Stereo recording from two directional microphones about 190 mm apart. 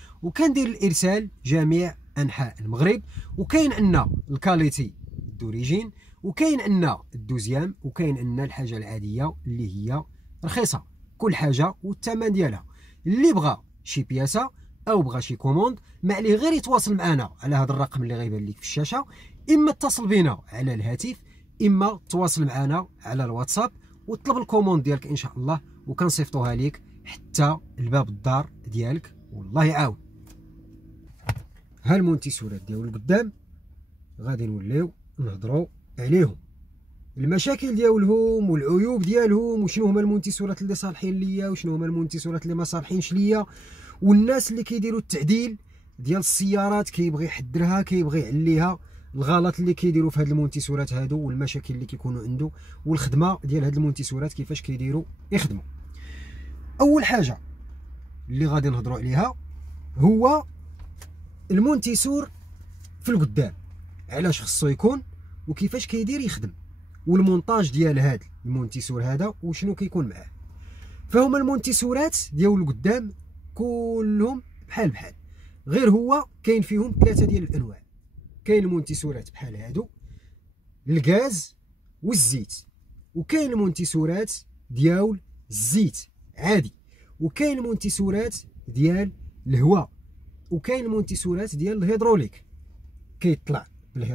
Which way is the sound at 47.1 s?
5° right (ahead or behind).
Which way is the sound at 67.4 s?
5° right (ahead or behind).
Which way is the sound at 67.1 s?
15° right (ahead or behind).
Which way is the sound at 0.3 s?
5° right (ahead or behind).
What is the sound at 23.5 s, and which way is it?
Speech, 5° right (ahead or behind).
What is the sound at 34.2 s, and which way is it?
Speech, 10° right (ahead or behind).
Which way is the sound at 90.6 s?
Centre (ahead or behind).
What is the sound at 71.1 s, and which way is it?
A man's voice, 10° right (ahead or behind).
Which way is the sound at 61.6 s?
15° right (ahead or behind).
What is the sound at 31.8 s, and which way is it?
Speech, centre (ahead or behind).